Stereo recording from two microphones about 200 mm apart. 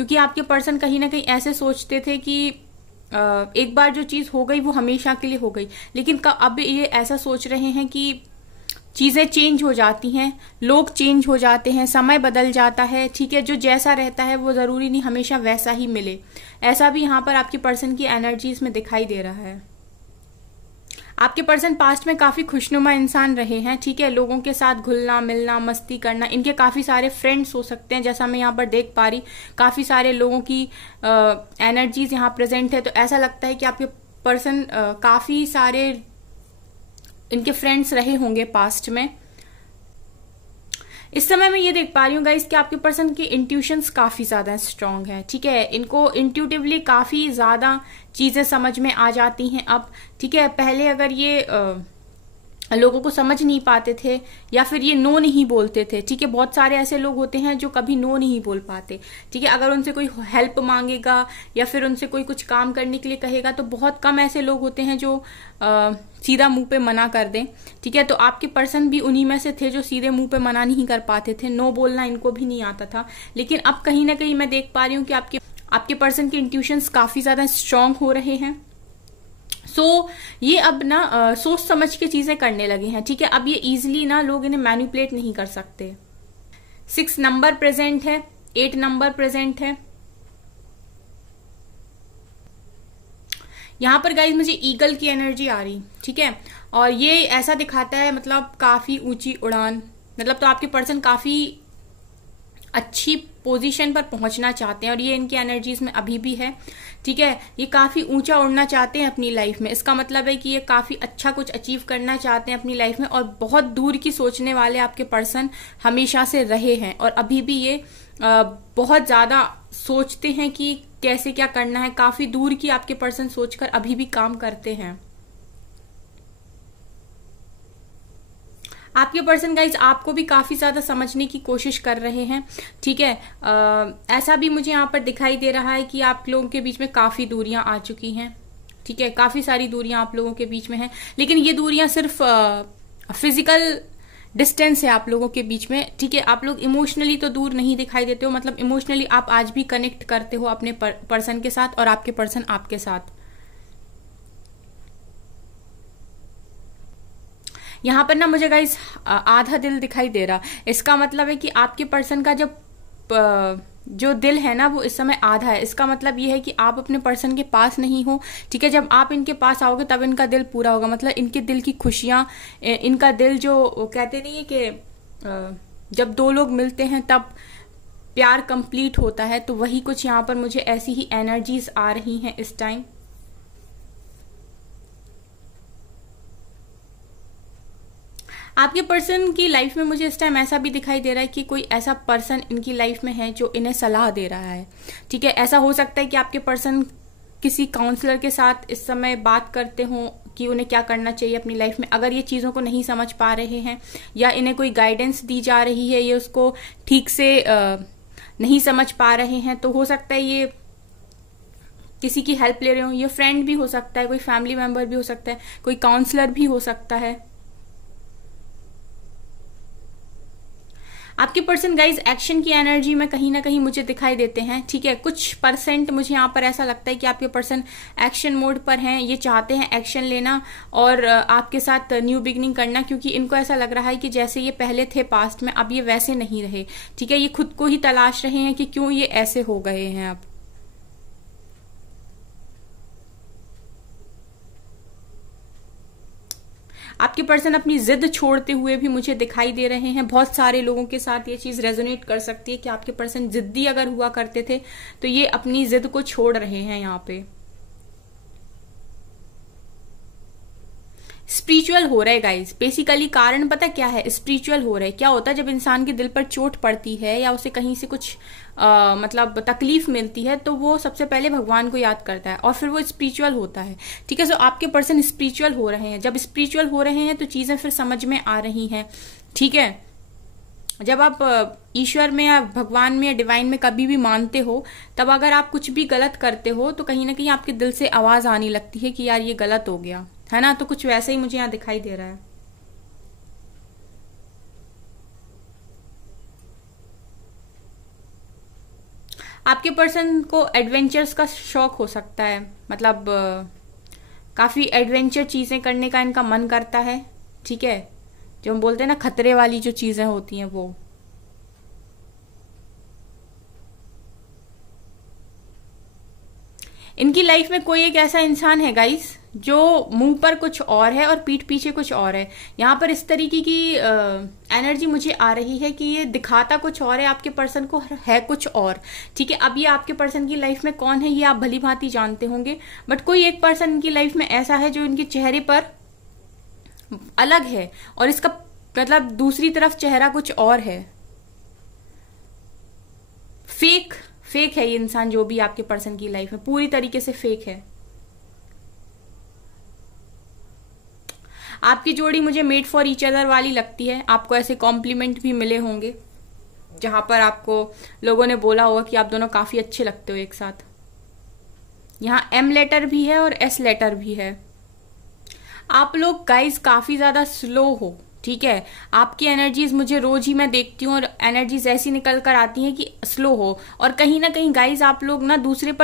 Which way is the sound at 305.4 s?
60° left (ahead or behind).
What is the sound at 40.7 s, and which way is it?
A woman's voice, 60° left (ahead or behind).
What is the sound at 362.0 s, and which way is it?
A woman's voice, 60° left (ahead or behind).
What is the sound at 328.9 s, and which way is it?
A woman's voice, 60° left (ahead or behind).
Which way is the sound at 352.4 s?
60° left (ahead or behind).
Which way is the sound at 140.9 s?
60° left (ahead or behind).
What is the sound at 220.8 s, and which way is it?
A woman's voice, 60° left (ahead or behind).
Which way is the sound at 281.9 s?
60° left (ahead or behind).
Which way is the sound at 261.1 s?
60° left (ahead or behind).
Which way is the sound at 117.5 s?
60° left (ahead or behind).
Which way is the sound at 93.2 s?
60° left (ahead or behind).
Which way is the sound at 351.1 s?
60° left (ahead or behind).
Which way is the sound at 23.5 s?
60° left (ahead or behind).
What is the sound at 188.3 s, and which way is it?
A woman's voice, 60° left (ahead or behind).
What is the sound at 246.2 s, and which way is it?
Speech, 60° left (ahead or behind).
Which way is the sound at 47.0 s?
60° left (ahead or behind).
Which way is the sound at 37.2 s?
60° left (ahead or behind).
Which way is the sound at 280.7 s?
60° left (ahead or behind).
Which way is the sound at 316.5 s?
60° left (ahead or behind).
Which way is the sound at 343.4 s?
60° left (ahead or behind).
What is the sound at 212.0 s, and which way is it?
A woman's voice, 60° left (ahead or behind).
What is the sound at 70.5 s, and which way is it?
A woman's voice, 50° left (ahead or behind).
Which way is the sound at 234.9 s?
60° left (ahead or behind).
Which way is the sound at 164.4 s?
60° left (ahead or behind).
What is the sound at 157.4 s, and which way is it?
A woman's voice, 60° left (ahead or behind).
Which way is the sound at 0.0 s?
60° left (ahead or behind).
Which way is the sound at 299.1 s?
60° left (ahead or behind).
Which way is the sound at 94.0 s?
60° left (ahead or behind).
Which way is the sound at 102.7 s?
60° left (ahead or behind).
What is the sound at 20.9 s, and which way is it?
Speech, 60° left (ahead or behind).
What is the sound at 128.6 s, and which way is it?
A woman's voice, 60° left (ahead or behind).